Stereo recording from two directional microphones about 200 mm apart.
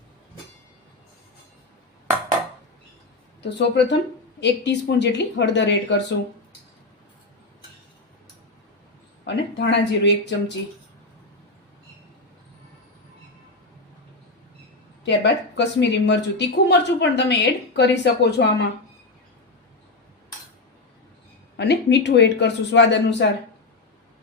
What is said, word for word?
તો સૌપ્રથમ એક ટીસ્પૂન જેટલી હળદર એડ કરશું અને ધાણા જીરું એક ચમચી, ત્યારબાદ કશ્મીરી મરચું, તીખું મરચું પણ તમે એડ કરી શકો છો આમાં, અને મીઠું એડ કરશું સ્વાદ અનુસાર.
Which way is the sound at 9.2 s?
60° left (ahead or behind).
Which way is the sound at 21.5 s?
60° left (ahead or behind).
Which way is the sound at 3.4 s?
60° left (ahead or behind).